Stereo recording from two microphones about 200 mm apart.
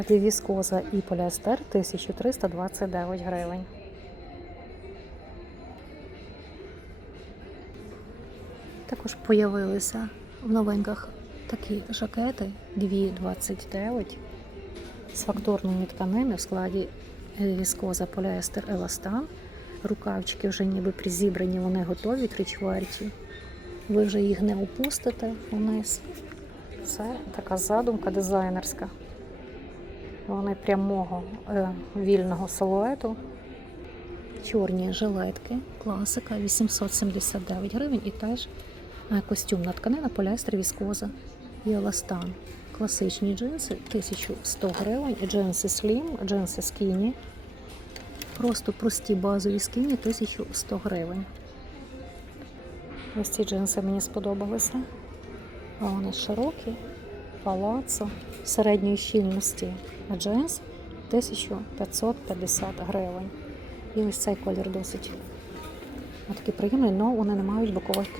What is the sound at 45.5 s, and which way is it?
Speech, 15° right (ahead or behind).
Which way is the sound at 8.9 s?
15° right (ahead or behind).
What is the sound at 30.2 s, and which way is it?
A woman's voice, 5° right (ahead or behind).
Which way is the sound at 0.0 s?
10° right (ahead or behind).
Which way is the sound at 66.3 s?
20° right (ahead or behind).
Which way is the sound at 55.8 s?
15° right (ahead or behind).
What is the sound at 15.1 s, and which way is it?
A woman's voice, 10° right (ahead or behind).